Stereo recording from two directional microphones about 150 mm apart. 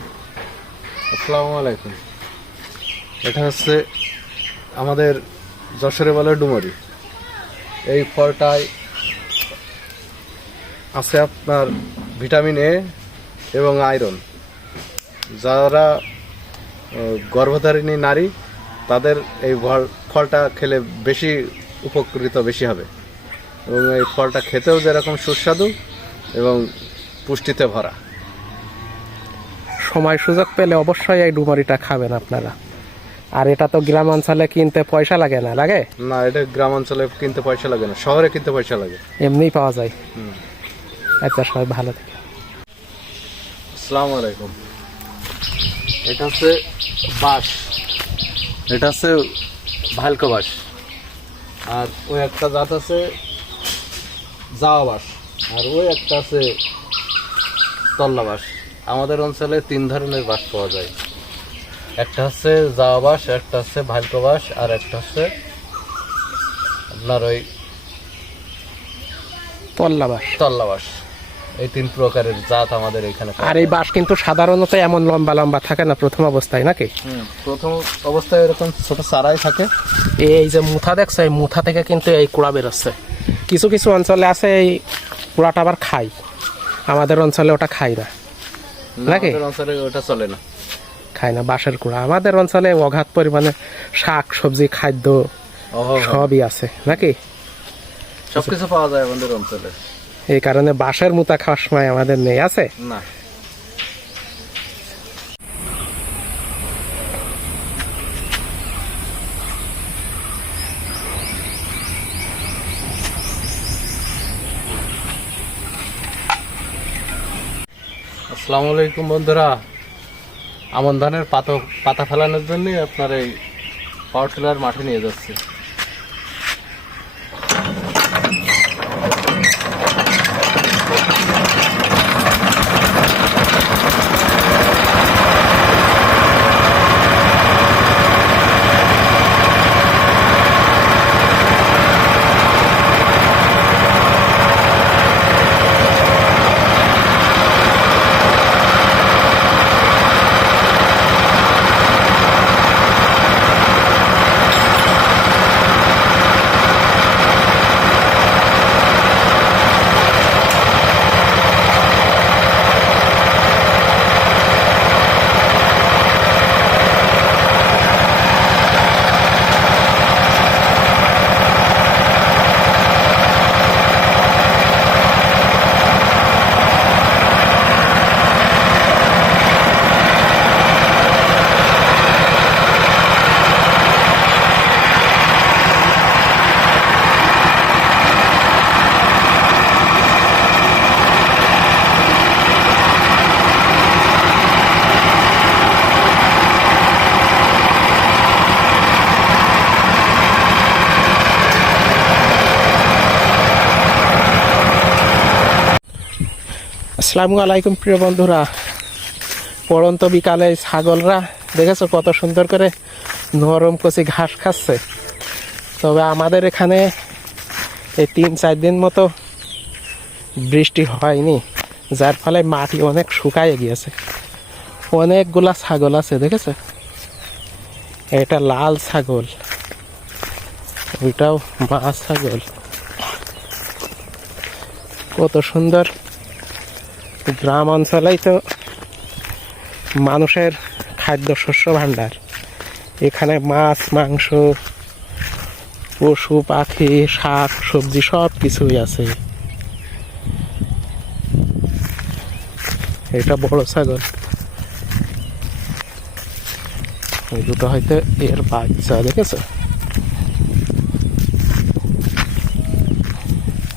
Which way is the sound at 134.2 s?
10° right (ahead or behind).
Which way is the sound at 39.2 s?
15° right (ahead or behind).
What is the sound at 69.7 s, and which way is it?
Speech, 5° right (ahead or behind).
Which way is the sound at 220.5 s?
Centre (ahead or behind).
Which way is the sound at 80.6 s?
5° left (ahead or behind).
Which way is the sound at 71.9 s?
10° left (ahead or behind).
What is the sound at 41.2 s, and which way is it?
Speech, 10° right (ahead or behind).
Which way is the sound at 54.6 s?
45° left (ahead or behind).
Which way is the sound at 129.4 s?
Centre (ahead or behind).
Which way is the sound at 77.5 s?
10° left (ahead or behind).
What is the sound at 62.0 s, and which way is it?
Speech, 10° left (ahead or behind).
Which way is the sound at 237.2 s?
10° right (ahead or behind).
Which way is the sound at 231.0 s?
Centre (ahead or behind).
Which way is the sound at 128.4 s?
Centre (ahead or behind).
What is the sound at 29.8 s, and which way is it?
Speech, 15° right (ahead or behind).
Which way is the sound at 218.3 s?
Centre (ahead or behind).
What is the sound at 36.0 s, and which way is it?
Speech, 5° left (ahead or behind).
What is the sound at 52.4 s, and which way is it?
Speech, 15° left (ahead or behind).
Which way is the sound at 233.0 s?
10° left (ahead or behind).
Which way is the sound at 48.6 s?
20° left (ahead or behind).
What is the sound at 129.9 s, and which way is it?
Engine, 20° right (ahead or behind).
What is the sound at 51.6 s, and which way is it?
Speech, 5° left (ahead or behind).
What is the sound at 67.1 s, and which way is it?
Speech, 10° left (ahead or behind).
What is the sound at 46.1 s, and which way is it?
Speech, 5° right (ahead or behind).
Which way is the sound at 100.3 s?
5° right (ahead or behind).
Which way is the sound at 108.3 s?
5° left (ahead or behind).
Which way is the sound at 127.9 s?
20° right (ahead or behind).